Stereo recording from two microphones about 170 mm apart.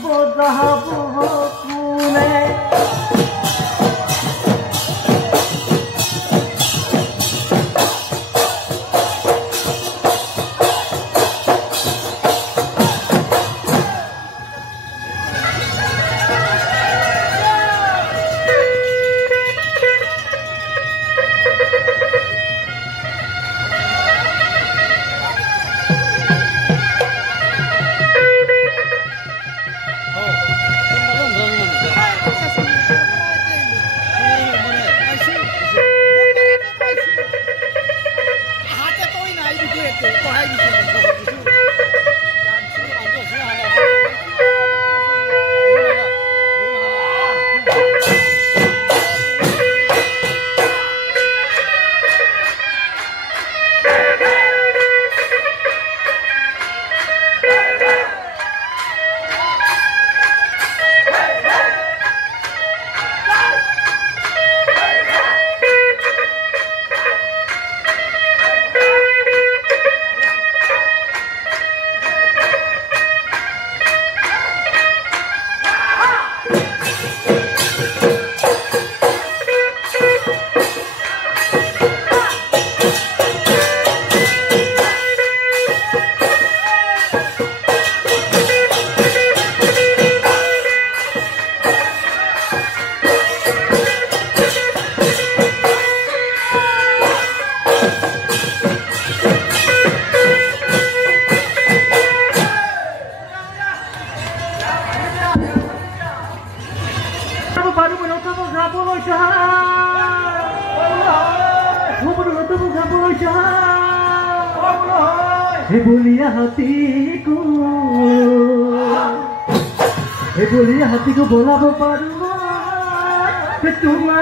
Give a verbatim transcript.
Bulia hatiku, bulia hatiku bola berpadu, percuma.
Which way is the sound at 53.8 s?
Centre (ahead or behind).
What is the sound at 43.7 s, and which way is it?
Music, 10° left (ahead or behind).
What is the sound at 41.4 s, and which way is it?
Music, 25° left (ahead or behind).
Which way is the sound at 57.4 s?
Centre (ahead or behind).